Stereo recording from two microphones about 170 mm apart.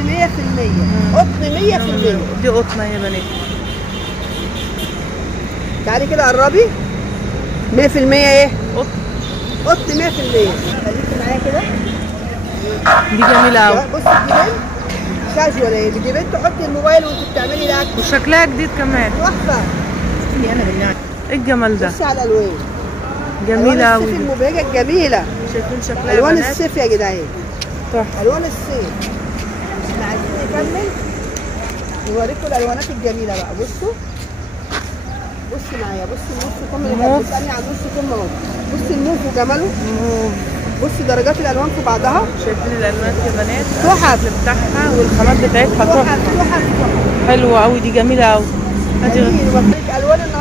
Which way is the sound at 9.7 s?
10° left (ahead or behind).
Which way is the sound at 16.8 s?
15° left (ahead or behind).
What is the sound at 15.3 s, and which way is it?
Speech, 15° left (ahead or behind).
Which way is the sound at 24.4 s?
Centre (ahead or behind).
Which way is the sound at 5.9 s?
15° left (ahead or behind).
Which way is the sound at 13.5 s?
20° left (ahead or behind).